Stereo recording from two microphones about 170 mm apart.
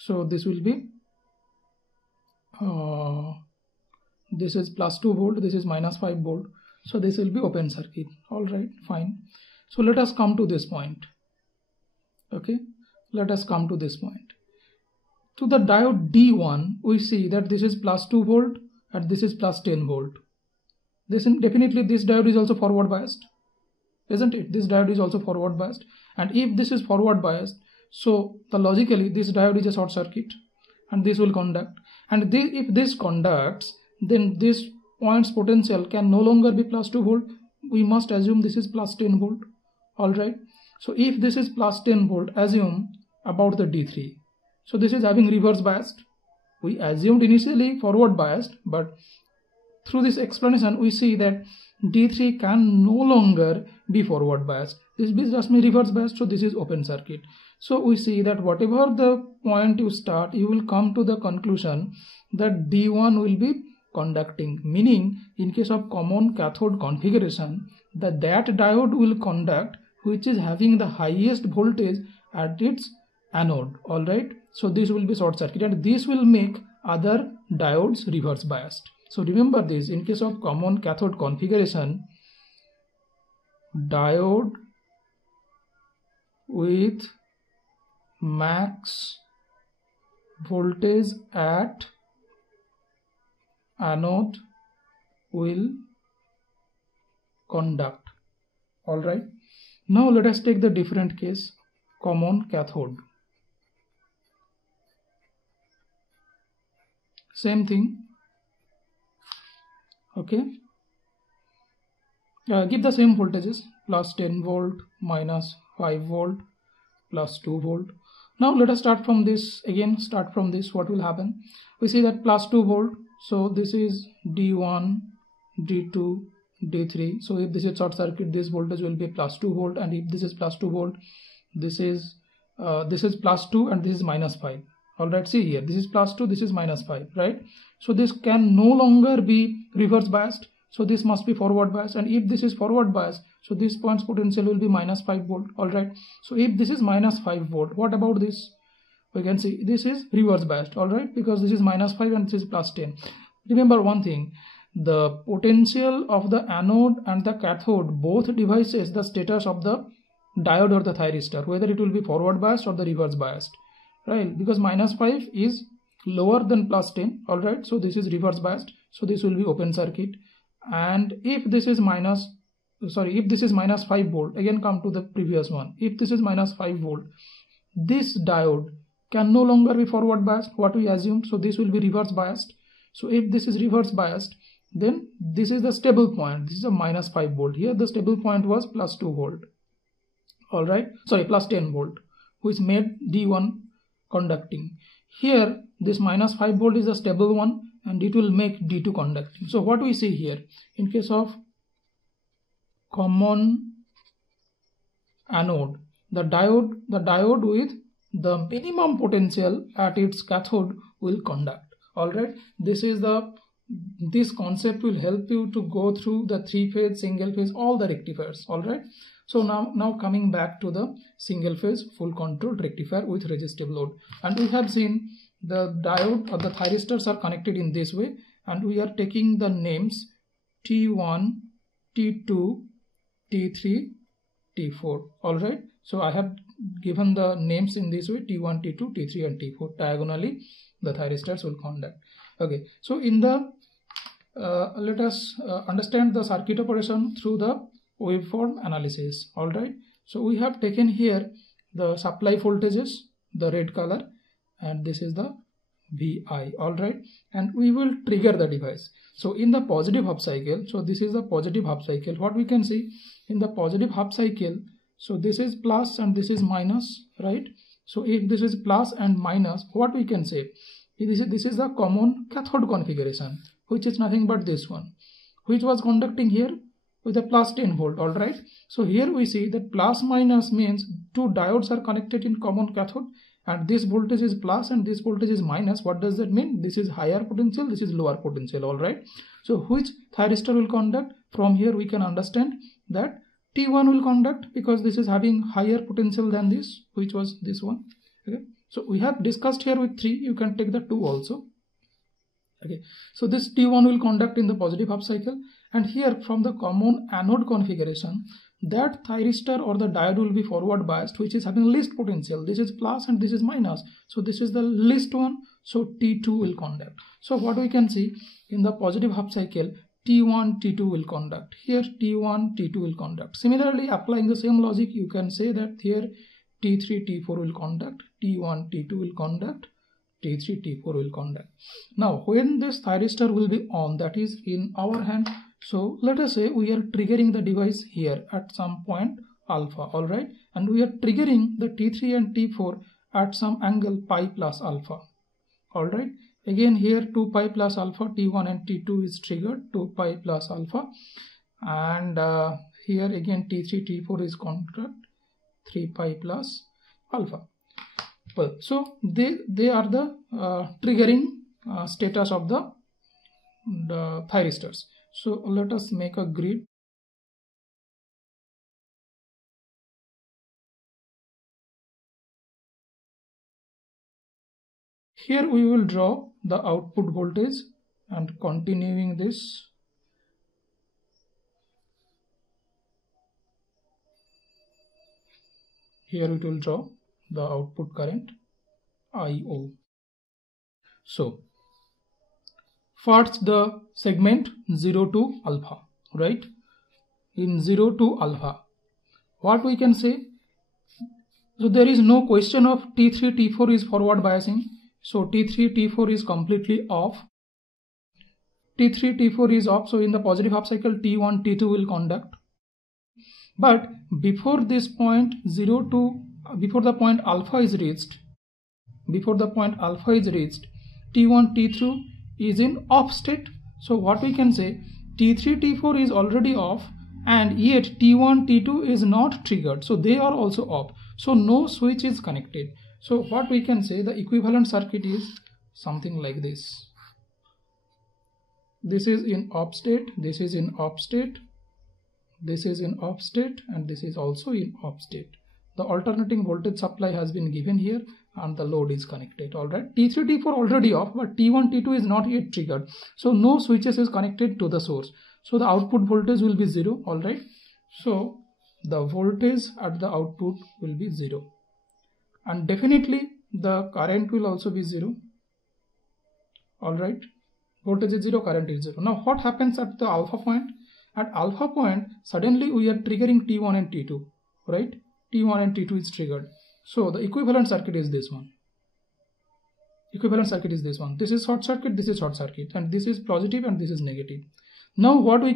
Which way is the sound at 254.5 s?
35° left (ahead or behind).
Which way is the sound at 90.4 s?
30° left (ahead or behind).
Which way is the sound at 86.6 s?
35° left (ahead or behind).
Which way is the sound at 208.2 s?
35° left (ahead or behind).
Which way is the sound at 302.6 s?
30° left (ahead or behind).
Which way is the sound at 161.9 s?
35° left (ahead or behind).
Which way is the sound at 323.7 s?
30° left (ahead or behind).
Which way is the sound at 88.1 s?
30° left (ahead or behind).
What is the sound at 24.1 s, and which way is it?
Speech, 35° left (ahead or behind).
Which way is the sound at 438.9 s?
25° left (ahead or behind).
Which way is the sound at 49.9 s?
35° left (ahead or behind).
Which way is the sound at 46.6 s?
35° left (ahead or behind).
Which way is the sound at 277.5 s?
30° left (ahead or behind).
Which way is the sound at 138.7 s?
30° left (ahead or behind).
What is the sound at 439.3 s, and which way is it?
Speech, 25° left (ahead or behind).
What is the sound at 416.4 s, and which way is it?
Speech, 35° left (ahead or behind).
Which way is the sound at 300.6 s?
30° left (ahead or behind).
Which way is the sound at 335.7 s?
35° left (ahead or behind).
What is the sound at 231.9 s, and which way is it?
Speech, 35° left (ahead or behind).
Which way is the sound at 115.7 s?
35° left (ahead or behind).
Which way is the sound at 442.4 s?
25° left (ahead or behind).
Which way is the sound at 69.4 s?
35° left (ahead or behind).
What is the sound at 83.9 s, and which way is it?
Speech, 35° left (ahead or behind).